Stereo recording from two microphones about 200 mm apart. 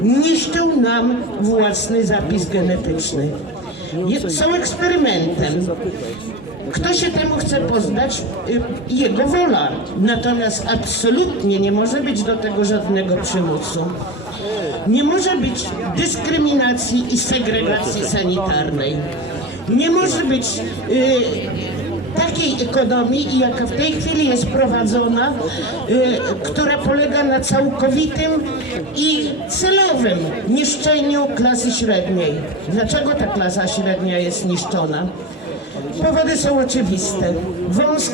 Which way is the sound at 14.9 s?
60° left (ahead or behind).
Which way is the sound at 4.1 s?
60° left (ahead or behind).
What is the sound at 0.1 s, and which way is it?
A man's voice, 60° left (ahead or behind).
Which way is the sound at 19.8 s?
60° left (ahead or behind).